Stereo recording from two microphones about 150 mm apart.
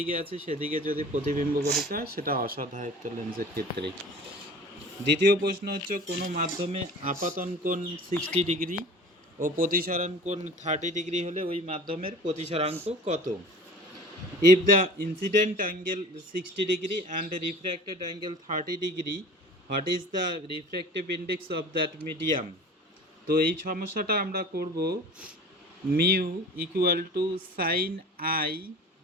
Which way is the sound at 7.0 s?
60° right (ahead or behind).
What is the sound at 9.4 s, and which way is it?
Speech, 65° right (ahead or behind).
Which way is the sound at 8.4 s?
45° right (ahead or behind).